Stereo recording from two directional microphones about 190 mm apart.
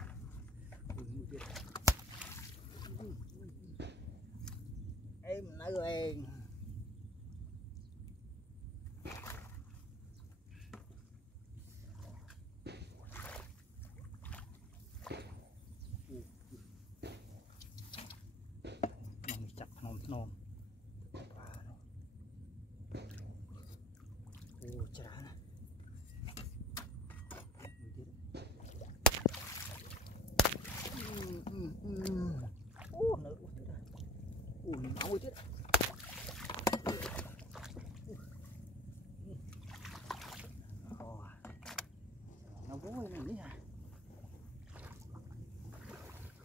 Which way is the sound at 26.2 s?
25° left (ahead or behind).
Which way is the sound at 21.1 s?
60° right (ahead or behind).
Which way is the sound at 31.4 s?
25° left (ahead or behind).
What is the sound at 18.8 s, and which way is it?
Cutlery, 40° left (ahead or behind).